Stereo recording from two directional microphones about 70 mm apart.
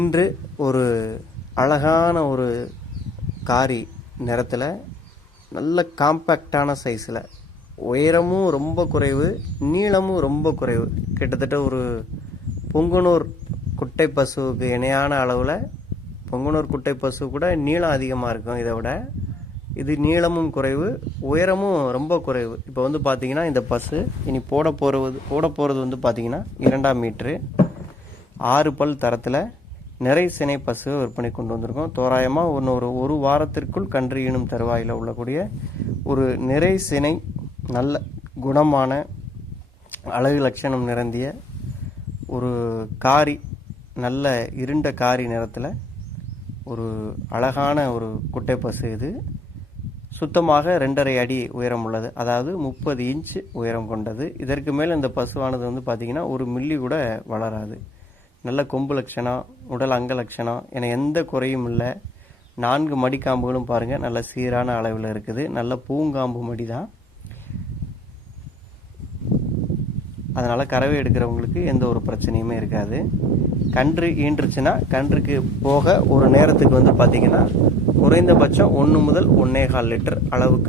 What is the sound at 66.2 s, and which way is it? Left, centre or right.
Speech, centre.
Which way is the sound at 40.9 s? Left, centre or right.
Left.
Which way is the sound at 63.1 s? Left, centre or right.
Left.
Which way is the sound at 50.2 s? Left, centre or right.
Left.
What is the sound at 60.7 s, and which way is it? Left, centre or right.
Speech, left.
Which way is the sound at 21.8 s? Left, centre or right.
Centre.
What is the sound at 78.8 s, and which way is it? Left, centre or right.
Speech, left.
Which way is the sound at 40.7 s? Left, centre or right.
Left.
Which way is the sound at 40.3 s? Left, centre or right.
Left.